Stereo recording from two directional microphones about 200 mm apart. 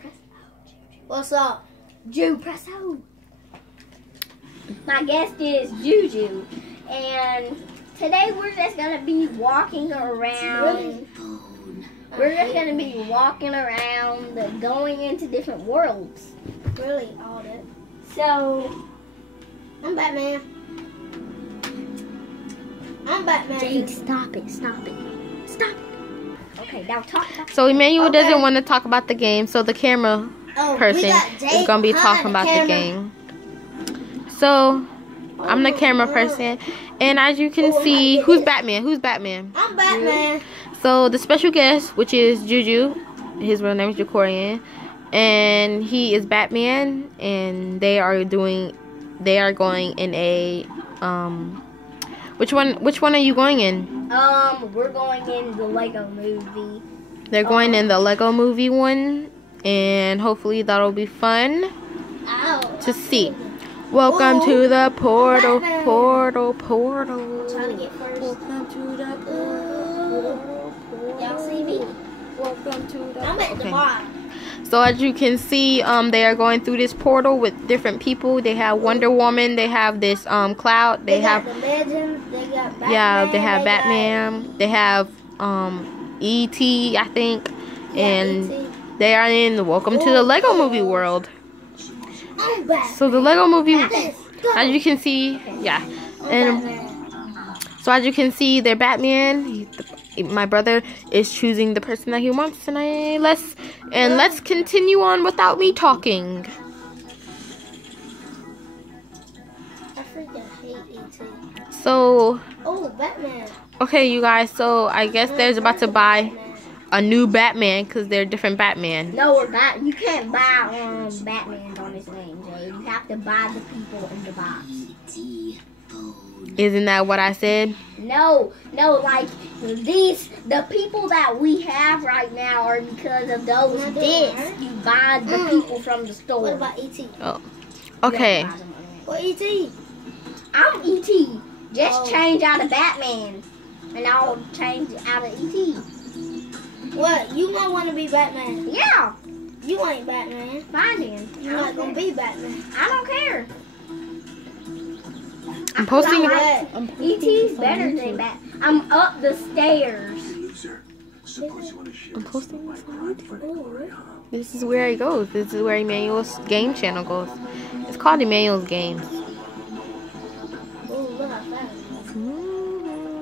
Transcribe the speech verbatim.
Press O. What's up? Ju, press O. My guest is Juju, and today we're just gonna be walking around. We're just gonna be walking around, going into different worlds. Really, all that. So, I'm Batman. I'm Batman. Jake, stop it! Stop it! Stop it! Okay, now talk about. So Emmanuel okay. doesn't want to talk about the game, so the camera oh, person is gonna be talking about the, the game. So, I'm the camera person, and as you can see, who's Batman? Who's Batman? I'm Batman. So, the special guest, which is Juju, his real name is Jacorian, and he is Batman, and they are doing, they are going in a, um, which one, which one are you going in? Um, we're going in the Lego movie. They're going um, in the Lego movie one, and hopefully that'll be fun ow, to see. Welcome Ooh. to the portal, Batman. portal, portal. I'm trying to get first. Welcome to the portal, portal. Y'all see me? Welcome to the I'm at okay. the bottom. So as you can see, um, they are going through this portal with different people. They have Wonder Woman. They have this um Cloud. They, they have got the Legends. They got Batman. Yeah, they have they Batman. Got... They have um E T, I think, yeah, and E T. They are in the Welcome Ooh. to the Lego Movie world. So the Lego movie, as you can see, yeah, and so as you can see, they're Batman. He, the, my brother is choosing the person that he wants tonight. Let's and let's continue on without me talking. I freaking hate E T. So, oh, Batman. Okay, you guys. So I guess there's about to buy a new Batman because they're different Batman. No, we're not. You can't buy um Batman on his name, Jay. You have to buy the people in the box. Isn't that what I said? No, no. Like these, the people that we have right now are because of those discs. You buy the mm. people from the store. What about E T? Oh, okay. What E T? I'm E T. Just oh. change out of Batman, and I'll change out of E T. What? You might want to be Batman. Yeah. You ain't Batman. Fine then. You're not going to be Batman. I don't care. I'm posting it. Like E T's better than Batman. I'm up the stairs. I'm posting this on YouTube. This is where he goes. This is where Emmanuel's game channel goes. It's called Emmanuel's Games.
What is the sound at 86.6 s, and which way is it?
Speech, centre (ahead or behind).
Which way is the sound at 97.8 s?
5° left (ahead or behind).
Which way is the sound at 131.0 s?
45° left (ahead or behind).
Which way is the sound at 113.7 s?
5° right (ahead or behind).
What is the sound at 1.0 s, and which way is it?
A woman's voice, 40° right (ahead or behind).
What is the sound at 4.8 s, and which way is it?
A woman's voice, 50° left (ahead or behind).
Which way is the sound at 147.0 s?
25° right (ahead or behind).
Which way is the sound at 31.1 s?
35° right (ahead or behind).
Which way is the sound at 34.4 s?
5° right (ahead or behind).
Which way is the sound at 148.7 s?
45° left (ahead or behind).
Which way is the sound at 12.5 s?
45° left (ahead or behind).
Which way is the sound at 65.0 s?
Centre (ahead or behind).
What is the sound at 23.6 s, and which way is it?
A woman's voice, 45° right (ahead or behind).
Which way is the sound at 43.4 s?
5° right (ahead or behind).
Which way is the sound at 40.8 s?
Centre (ahead or behind).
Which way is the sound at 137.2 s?
5° right (ahead or behind).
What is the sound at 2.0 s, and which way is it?
A woman's voice, 40° left (ahead or behind).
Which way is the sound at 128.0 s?
45° left (ahead or behind).